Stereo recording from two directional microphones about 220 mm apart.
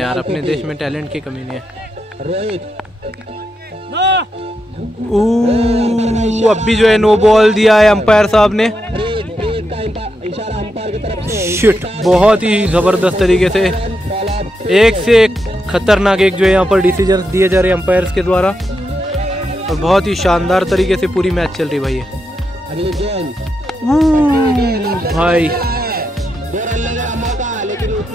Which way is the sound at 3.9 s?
50° right (ahead or behind).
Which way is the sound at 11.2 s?
10° right (ahead or behind).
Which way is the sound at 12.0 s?
5° right (ahead or behind).